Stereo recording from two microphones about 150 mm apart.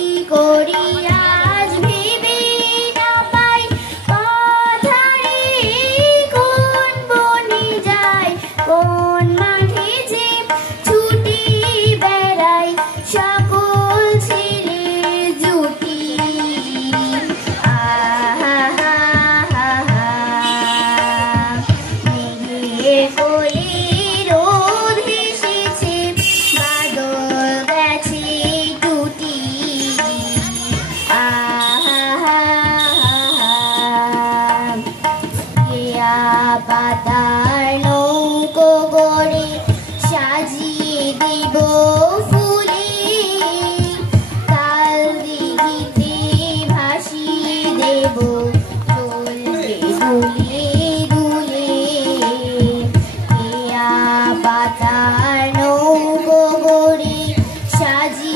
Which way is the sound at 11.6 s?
30° left (ahead or behind).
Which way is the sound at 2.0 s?
35° left (ahead or behind).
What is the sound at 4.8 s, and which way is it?
Music, 35° left (ahead or behind).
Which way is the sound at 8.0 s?
35° left (ahead or behind).